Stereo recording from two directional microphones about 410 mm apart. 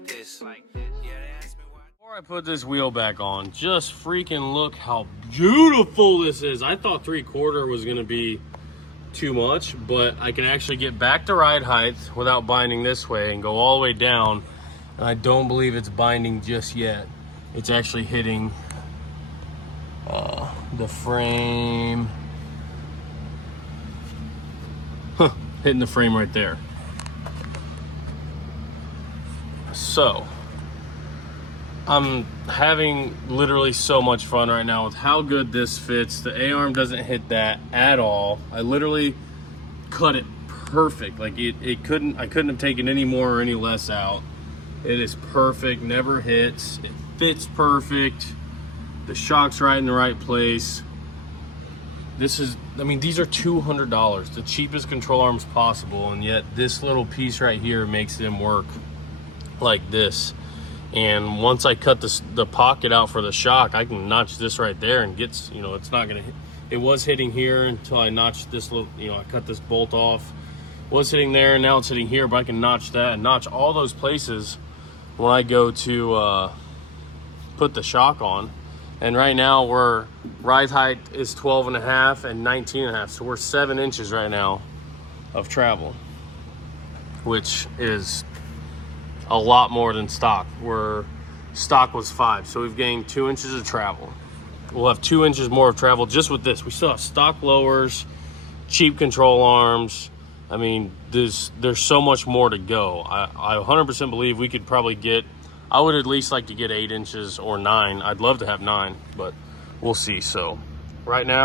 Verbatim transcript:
this. Before I put this wheel back on, just freaking look how beautiful this is. I thought three quarter was gonna be too much, but I can actually get back to ride height without binding this way and go all the way down. And I don't believe it's binding just yet. It's actually hitting uh, the frame. Huh, hitting the frame right there. So I'm having literally so much fun right now with how good this fits. The A-arm doesn't hit that at all. I literally cut it perfect. Like it, it couldn't, I couldn't have taken any more or any less out. It is perfect, never hits. It fits perfect. The shock's right in the right place. This is, I mean, these are two hundred dollars, the cheapest control arms possible. And yet this little piece right here makes them work like this. And once I cut this, the pocket out for the shock, I can notch this right there and gets, you know, it's not gonna hit. It was hitting here until I notched this little, you know, I cut this bolt off. It was hitting there, and now it's hitting here, but I can notch that and notch all those places when I go to uh, put the shock on. And right now we're, ride height is twelve and a half and nineteen and a half. So we're seven inches right now of travel, which is a lot more than stock. Where stock was five, so we've gained two inches of travel. We'll have two inches more of travel just with this. We still have stock lowers, cheap control arms. I mean, there's there's so much more to go. I, I one hundred percent believe we could probably get, I would at least like to get eight inches or nine. I'd love to have nine, but we'll see. So right now,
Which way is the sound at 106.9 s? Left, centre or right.
Centre.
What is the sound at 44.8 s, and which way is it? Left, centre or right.
Speech, left.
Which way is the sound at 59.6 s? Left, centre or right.
Centre.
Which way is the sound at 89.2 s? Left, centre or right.
Centre.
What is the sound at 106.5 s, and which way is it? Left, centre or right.
Speech, left.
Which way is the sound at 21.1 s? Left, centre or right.
Centre.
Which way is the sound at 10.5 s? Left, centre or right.
Centre.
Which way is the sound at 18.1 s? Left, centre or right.
Left.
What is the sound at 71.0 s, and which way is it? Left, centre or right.
Speech, left.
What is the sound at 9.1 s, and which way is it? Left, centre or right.
Speech, left.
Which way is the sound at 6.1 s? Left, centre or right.
Centre.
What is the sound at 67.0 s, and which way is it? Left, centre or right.
Speech, left.